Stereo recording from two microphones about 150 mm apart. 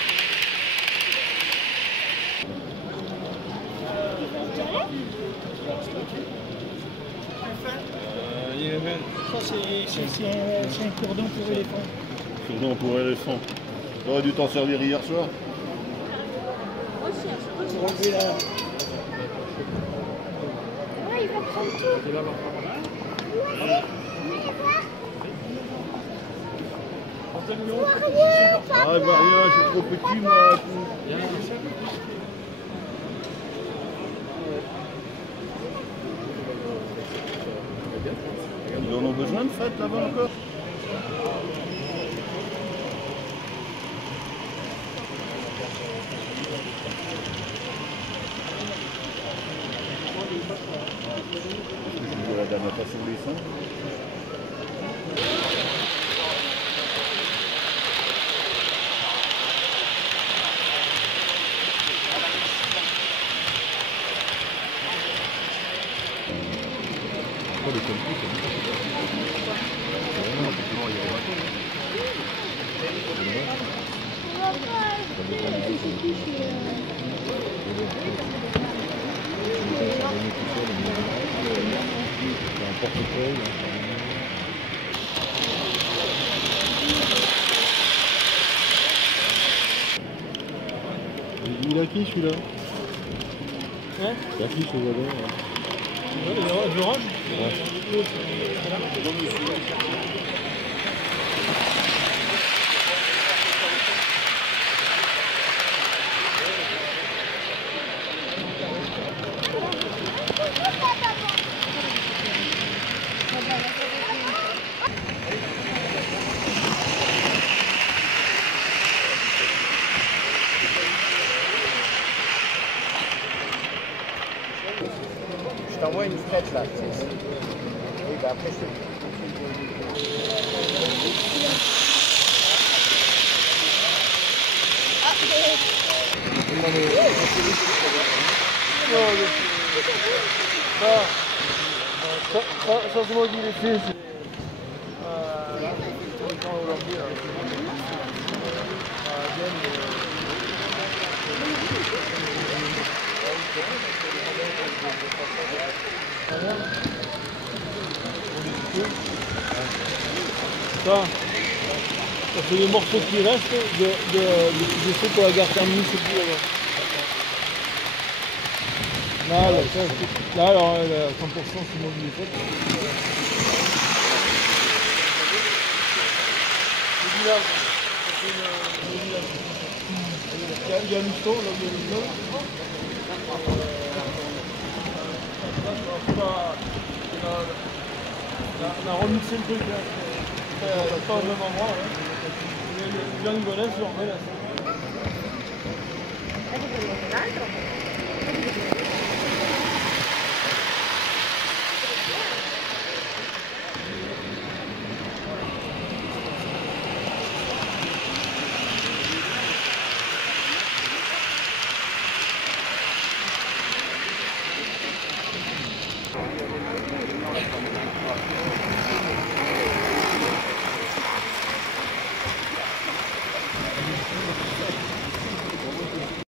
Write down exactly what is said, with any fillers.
Ça c'est un cordon pour éléphant. Cordon pour éléphant. T'aurais dû t'en servir hier soir. Pour enlever la... Ouais, il va prendre tout. Ouais, il voit rien, papa. Ah, il voit rien, je suis trop petit, moi. Ils en ont besoin de fête là-bas encore? Je vois la dame pas sur les seins. Oh, les compliqués. Il a qui celui-là? Hein? Il a qui celui-là? L'orange? Ouais. Je t'envoie une frette là. Oui, bah après je ça c'est moi qui l'ai fait. Ça, ça fait les morceaux qui restent de, de, de, de ceux qu'on a gardé en mousse plus là-bas. Là, là, ça, là, alors, cent pour cent c'est moi qui l'ai fait. Le village, ça fait le, le village. Il y a, il y a un mouton, là, il y a un mouton. On a remixé le truc là. C'est pas au même endroit. Ouais. Le bien Nicolas, je le remets là.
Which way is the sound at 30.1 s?
15° right (ahead or behind).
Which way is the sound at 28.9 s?
45° left (ahead or behind).